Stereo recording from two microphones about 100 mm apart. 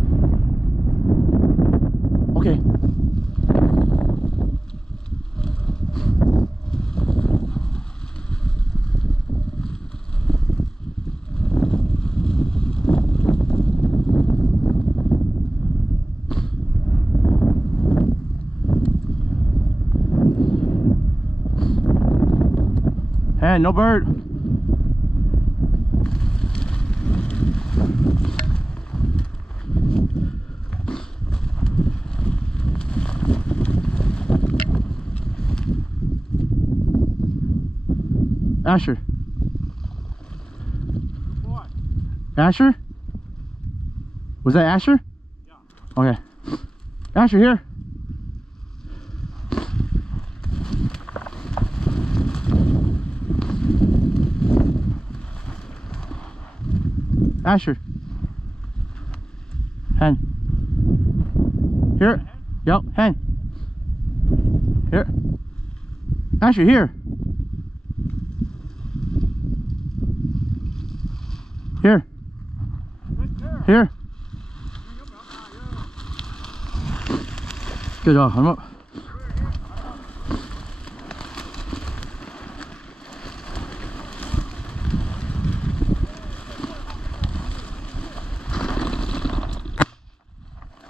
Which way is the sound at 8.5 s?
5° left (ahead or behind).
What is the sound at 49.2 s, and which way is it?
Vehicle, 5° left (ahead or behind).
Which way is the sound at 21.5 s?
5° left (ahead or behind).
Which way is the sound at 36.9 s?
5° left (ahead or behind).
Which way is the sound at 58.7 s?
10° left (ahead or behind).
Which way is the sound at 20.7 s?
25° left (ahead or behind).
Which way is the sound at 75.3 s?
10° left (ahead or behind).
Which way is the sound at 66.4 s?
5° left (ahead or behind).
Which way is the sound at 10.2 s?
5° left (ahead or behind).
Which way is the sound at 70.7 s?
5° left (ahead or behind).